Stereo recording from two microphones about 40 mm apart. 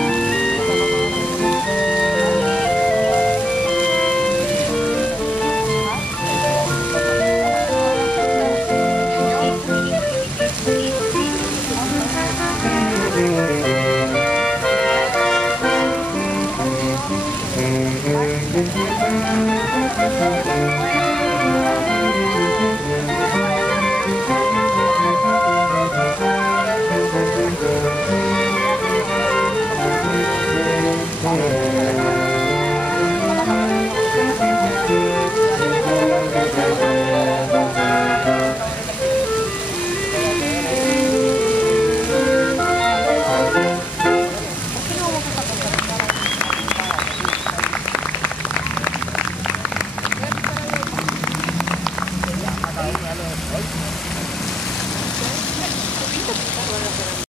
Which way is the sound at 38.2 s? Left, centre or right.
Centre.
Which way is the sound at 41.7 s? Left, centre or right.
Centre.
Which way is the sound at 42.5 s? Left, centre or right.
Left.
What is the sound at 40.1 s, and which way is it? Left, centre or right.
Music, left.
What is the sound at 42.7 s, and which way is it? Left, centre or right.
Music, centre.